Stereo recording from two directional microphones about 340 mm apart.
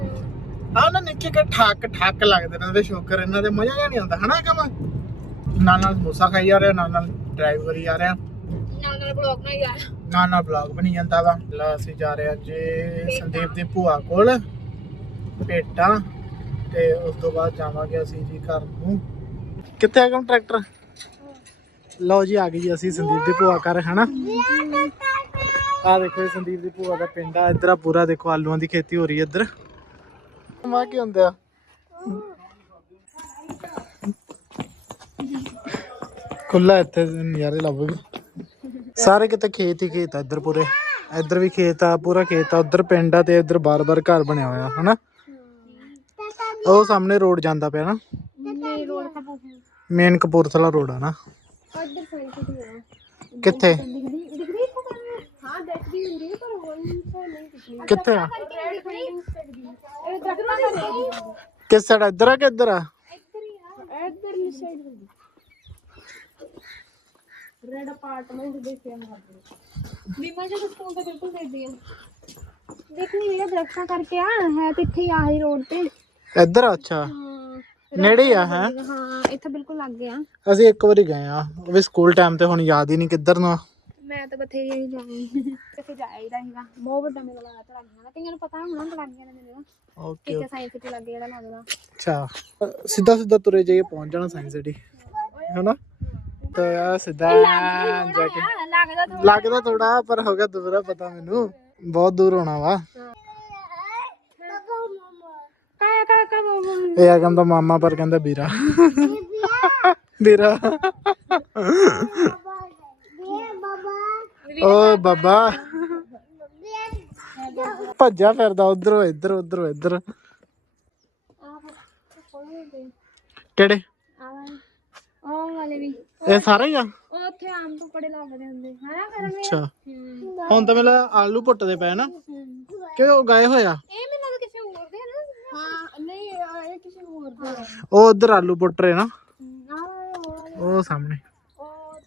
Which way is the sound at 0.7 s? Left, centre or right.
Centre.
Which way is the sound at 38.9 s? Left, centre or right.
Centre.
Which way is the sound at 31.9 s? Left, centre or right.
Centre.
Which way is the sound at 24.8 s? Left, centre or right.
Right.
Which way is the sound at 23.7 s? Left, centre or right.
Centre.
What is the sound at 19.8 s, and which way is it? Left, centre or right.
Speech, centre.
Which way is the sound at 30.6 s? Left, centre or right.
Centre.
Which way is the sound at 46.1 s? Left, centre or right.
Centre.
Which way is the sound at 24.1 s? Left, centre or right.
Right.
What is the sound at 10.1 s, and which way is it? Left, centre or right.
Speech, centre.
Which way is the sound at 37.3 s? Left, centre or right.
Centre.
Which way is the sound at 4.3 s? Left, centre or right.
Centre.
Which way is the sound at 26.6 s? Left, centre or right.
Right.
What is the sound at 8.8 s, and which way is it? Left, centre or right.
Speech, left.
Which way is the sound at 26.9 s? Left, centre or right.
Centre.